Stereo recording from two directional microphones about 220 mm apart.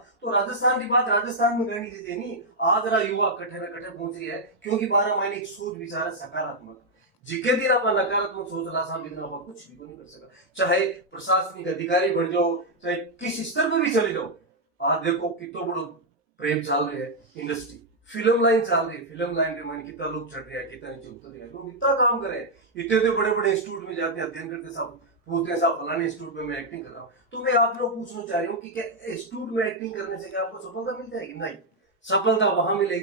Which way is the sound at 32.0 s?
55° left (ahead or behind).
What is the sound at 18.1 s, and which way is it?
A man's voice, 55° left (ahead or behind).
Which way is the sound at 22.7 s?
55° left (ahead or behind).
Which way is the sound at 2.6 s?
55° left (ahead or behind).